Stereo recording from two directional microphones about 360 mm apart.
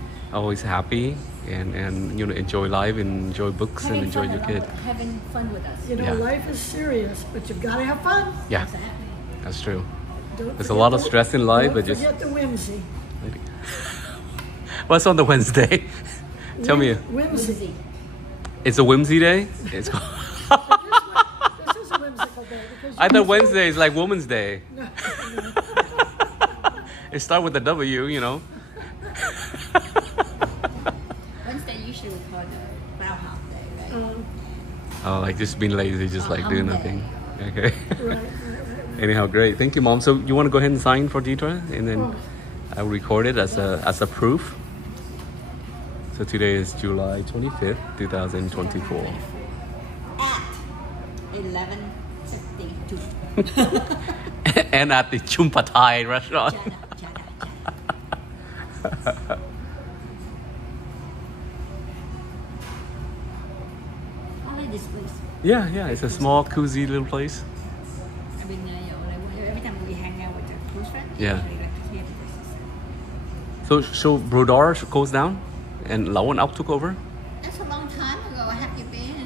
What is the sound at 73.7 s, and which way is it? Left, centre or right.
Speech, centre.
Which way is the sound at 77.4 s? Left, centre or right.
Centre.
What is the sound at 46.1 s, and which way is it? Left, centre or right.
Speech, centre.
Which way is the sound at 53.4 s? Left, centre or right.
Centre.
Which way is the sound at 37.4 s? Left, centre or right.
Centre.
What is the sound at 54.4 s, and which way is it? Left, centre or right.
Speech, centre.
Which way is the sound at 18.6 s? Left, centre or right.
Centre.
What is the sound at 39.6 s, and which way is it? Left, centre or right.
Speech, centre.